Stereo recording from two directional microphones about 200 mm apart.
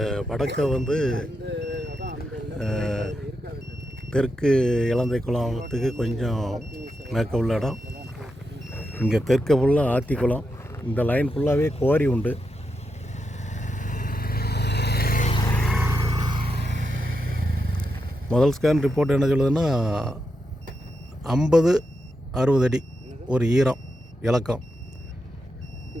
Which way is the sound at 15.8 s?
15° right (ahead or behind).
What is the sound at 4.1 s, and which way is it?
Speech, 5° left (ahead or behind).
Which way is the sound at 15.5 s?
Centre (ahead or behind).